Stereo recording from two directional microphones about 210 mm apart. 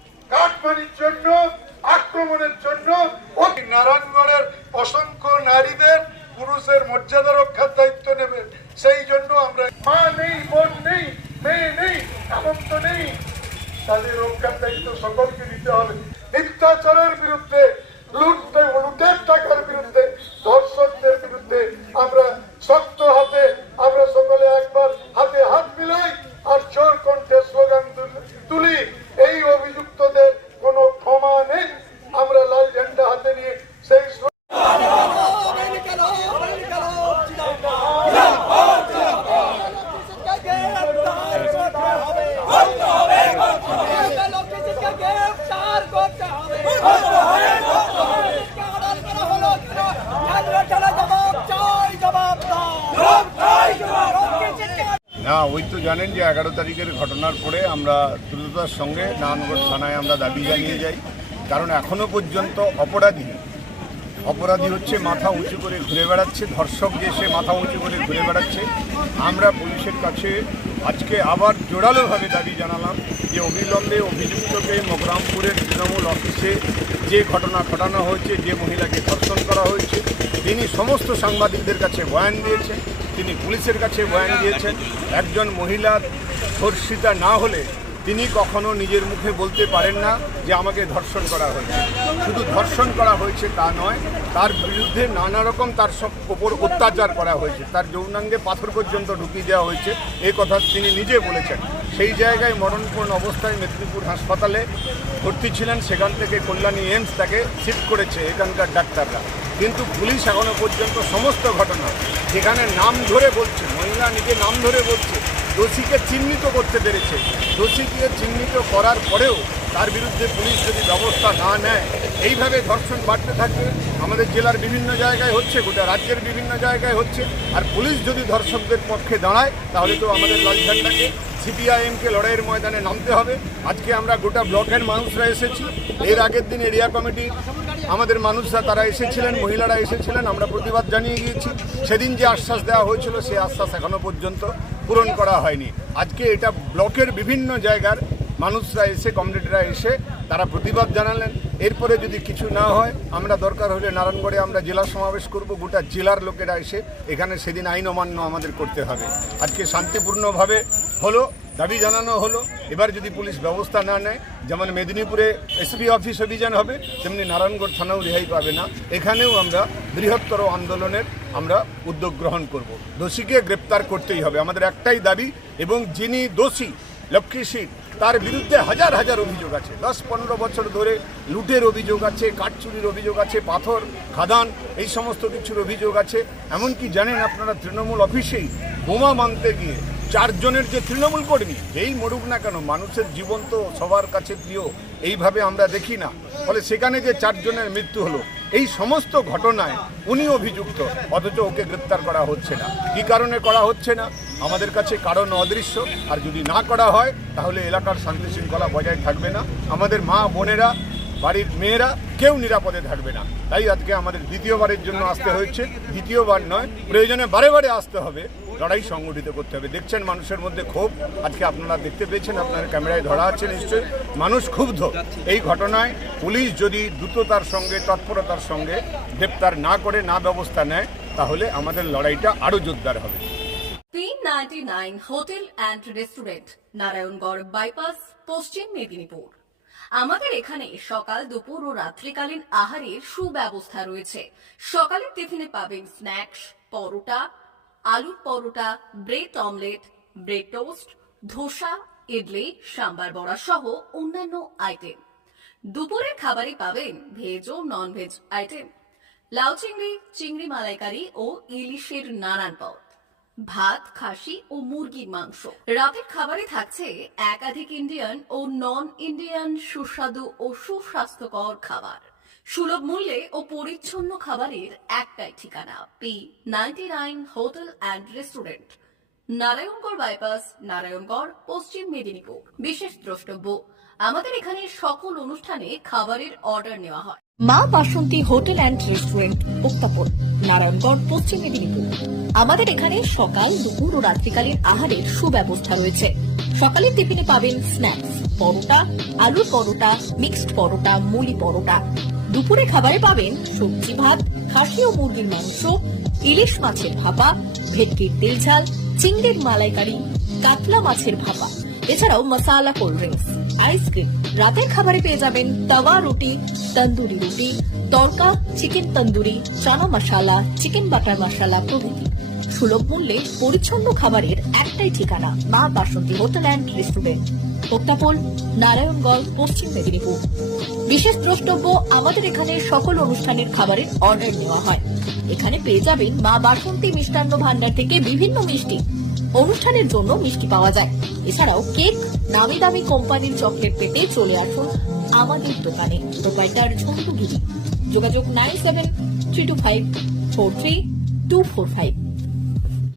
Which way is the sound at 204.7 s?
25° right (ahead or behind).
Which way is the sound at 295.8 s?
25° right (ahead or behind).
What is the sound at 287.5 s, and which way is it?
Speech, 15° right (ahead or behind).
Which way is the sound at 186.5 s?
Centre (ahead or behind).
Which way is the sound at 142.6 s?
25° right (ahead or behind).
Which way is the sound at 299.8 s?
20° right (ahead or behind).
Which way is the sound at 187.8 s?
5° left (ahead or behind).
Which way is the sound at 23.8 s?
25° right (ahead or behind).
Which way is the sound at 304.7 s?
Centre (ahead or behind).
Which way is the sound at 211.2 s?
20° right (ahead or behind).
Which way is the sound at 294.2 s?
20° right (ahead or behind).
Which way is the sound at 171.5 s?
25° right (ahead or behind).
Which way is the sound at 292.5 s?
20° right (ahead or behind).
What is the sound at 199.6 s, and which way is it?
Speech, centre (ahead or behind).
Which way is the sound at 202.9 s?
25° right (ahead or behind).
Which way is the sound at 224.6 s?
5° right (ahead or behind).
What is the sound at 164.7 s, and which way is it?
A man's voice, 25° right (ahead or behind).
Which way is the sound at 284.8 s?
15° right (ahead or behind).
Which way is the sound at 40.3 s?
5° left (ahead or behind).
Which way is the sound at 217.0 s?
25° right (ahead or behind).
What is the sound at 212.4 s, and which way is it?
Speech, 20° right (ahead or behind).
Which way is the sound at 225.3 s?
20° right (ahead or behind).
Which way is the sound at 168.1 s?
25° right (ahead or behind).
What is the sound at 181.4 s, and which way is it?
A man's voice, 20° right (ahead or behind).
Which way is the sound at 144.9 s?
25° right (ahead or behind).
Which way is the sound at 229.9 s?
25° right (ahead or behind).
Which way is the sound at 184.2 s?
25° right (ahead or behind).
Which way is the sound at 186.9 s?
20° right (ahead or behind).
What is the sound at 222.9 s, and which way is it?
Speech, 25° right (ahead or behind).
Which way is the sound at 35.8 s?
25° right (ahead or behind).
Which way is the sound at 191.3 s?
25° right (ahead or behind).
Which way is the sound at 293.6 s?
Centre (ahead or behind).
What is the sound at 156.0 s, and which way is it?
Speech, 25° right (ahead or behind).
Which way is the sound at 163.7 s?
25° right (ahead or behind).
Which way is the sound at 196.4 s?
Centre (ahead or behind).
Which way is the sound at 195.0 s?
25° right (ahead or behind).